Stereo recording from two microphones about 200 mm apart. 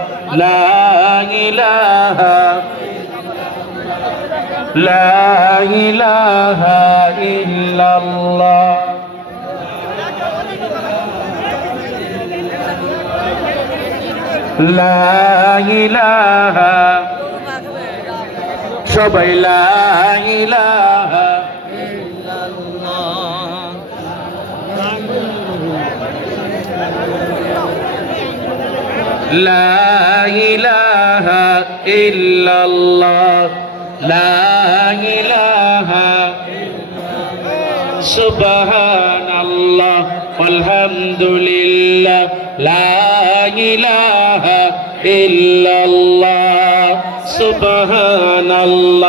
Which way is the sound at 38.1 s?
35° right (ahead or behind).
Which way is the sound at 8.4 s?
35° left (ahead or behind).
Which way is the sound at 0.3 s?
30° right (ahead or behind).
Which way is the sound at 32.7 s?
60° right (ahead or behind).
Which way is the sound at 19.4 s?
15° right (ahead or behind).